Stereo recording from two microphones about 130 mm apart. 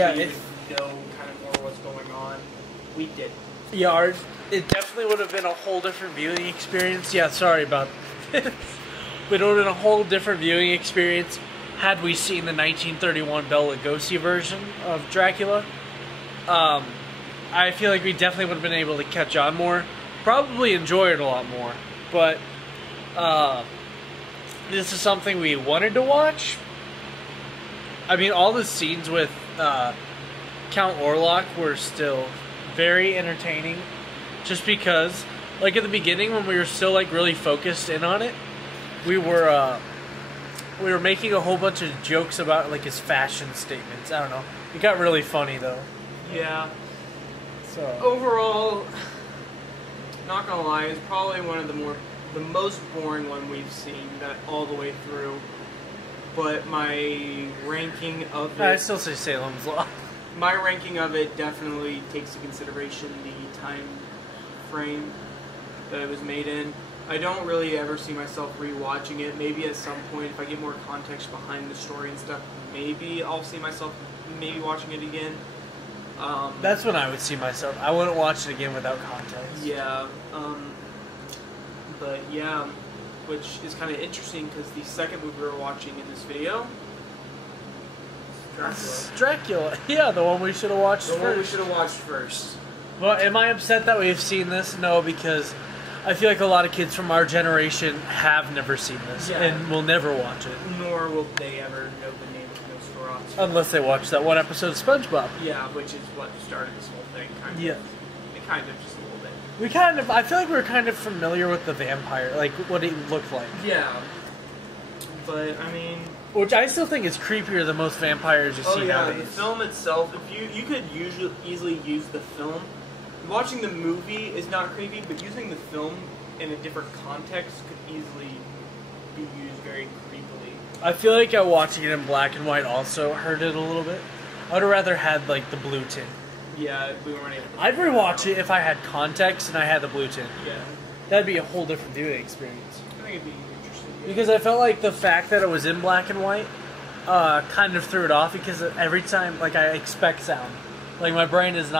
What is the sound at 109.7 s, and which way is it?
Speech, 10° right (ahead or behind).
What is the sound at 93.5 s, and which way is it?
Speech, 10° right (ahead or behind).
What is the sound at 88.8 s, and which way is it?
Speech, centre (ahead or behind).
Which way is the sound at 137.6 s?
5° right (ahead or behind).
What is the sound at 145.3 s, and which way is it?
Speech, 20° right (ahead or behind).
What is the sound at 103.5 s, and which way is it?
Speech, 15° right (ahead or behind).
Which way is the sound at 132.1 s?
Centre (ahead or behind).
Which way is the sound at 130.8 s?
5° right (ahead or behind).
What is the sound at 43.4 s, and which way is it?
Speech, 5° right (ahead or behind).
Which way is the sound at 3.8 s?
20° right (ahead or behind).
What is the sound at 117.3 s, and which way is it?
Speech, 5° right (ahead or behind).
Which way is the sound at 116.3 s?
15° left (ahead or behind).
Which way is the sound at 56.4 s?
Centre (ahead or behind).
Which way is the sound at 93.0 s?
10° left (ahead or behind).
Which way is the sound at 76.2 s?
5° right (ahead or behind).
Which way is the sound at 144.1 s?
Centre (ahead or behind).